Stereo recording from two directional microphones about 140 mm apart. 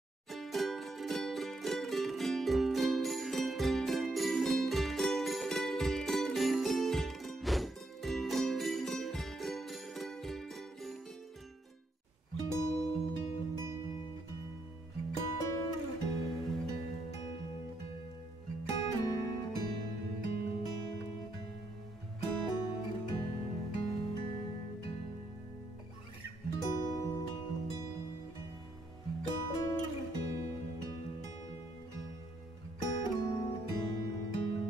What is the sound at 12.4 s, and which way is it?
Music, 25° left (ahead or behind).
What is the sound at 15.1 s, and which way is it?
Music, 25° left (ahead or behind).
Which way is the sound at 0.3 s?
Centre (ahead or behind).